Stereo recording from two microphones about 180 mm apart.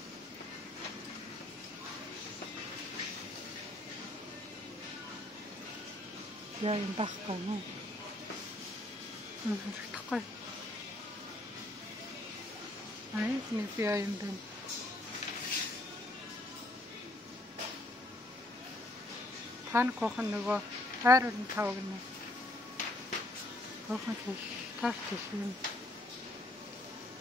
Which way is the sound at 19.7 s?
5° right (ahead or behind).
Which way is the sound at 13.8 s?
15° right (ahead or behind).